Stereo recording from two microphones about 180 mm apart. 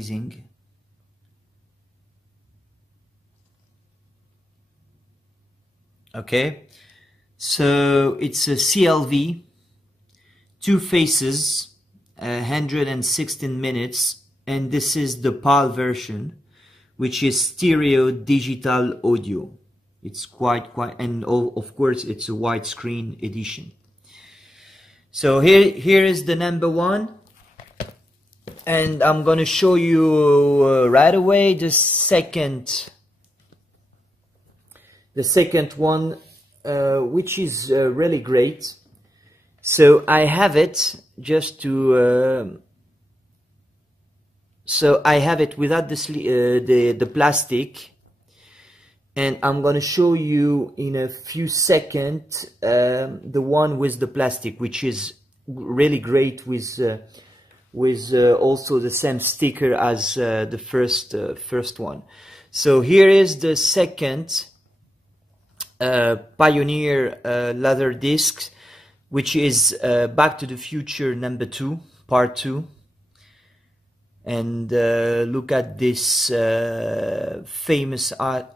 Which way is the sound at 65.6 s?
5° right (ahead or behind).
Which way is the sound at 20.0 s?
Centre (ahead or behind).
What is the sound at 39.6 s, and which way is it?
Speech, 15° right (ahead or behind).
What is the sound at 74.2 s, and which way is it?
Speech, centre (ahead or behind).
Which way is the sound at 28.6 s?
10° left (ahead or behind).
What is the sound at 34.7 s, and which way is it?
Speech, 15° right (ahead or behind).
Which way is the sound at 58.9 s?
15° right (ahead or behind).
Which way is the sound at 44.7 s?
5° right (ahead or behind).